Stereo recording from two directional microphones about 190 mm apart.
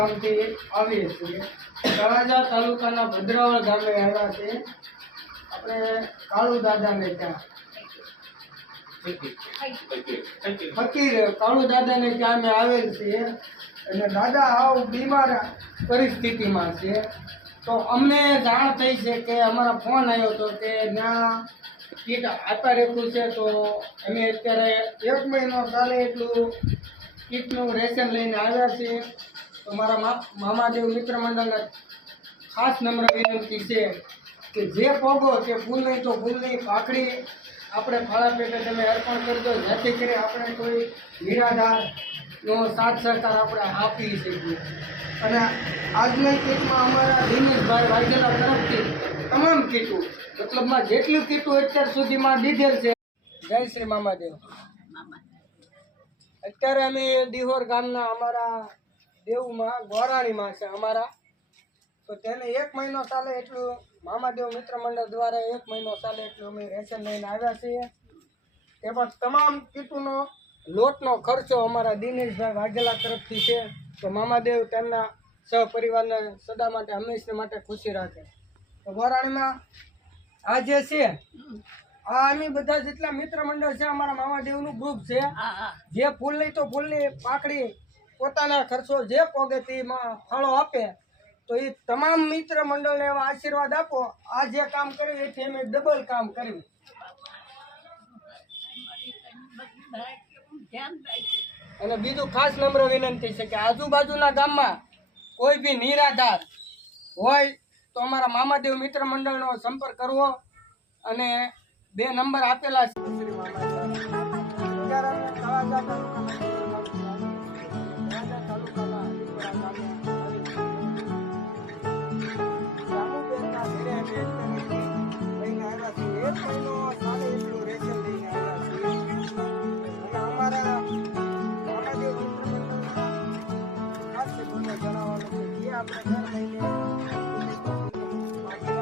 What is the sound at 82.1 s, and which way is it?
A man's voice, 30° left (ahead or behind).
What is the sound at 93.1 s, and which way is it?
Speech, 30° left (ahead or behind).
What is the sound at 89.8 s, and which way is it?
Speech, 15° left (ahead or behind).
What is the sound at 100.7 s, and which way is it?
Speech, 5° left (ahead or behind).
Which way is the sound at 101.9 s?
20° left (ahead or behind).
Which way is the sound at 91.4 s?
30° left (ahead or behind).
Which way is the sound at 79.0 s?
30° left (ahead or behind).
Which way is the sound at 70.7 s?
30° left (ahead or behind).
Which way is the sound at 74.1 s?
40° left (ahead or behind).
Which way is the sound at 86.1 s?
30° left (ahead or behind).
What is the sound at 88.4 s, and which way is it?
Speech, 30° left (ahead or behind).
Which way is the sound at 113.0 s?
Centre (ahead or behind).